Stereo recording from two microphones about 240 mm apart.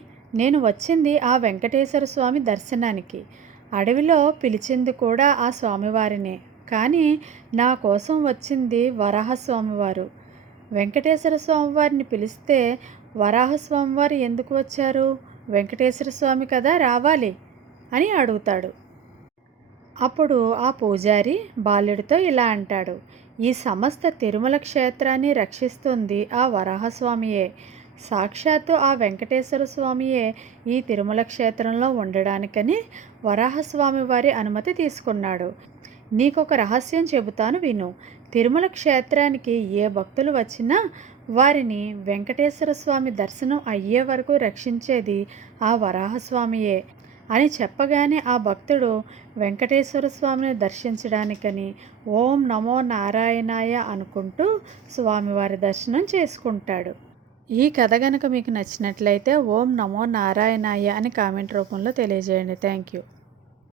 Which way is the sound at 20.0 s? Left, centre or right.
Right.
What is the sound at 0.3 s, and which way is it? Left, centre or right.
A woman's voice, right.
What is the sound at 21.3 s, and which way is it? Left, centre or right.
A woman's voice, right.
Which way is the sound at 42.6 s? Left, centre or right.
Right.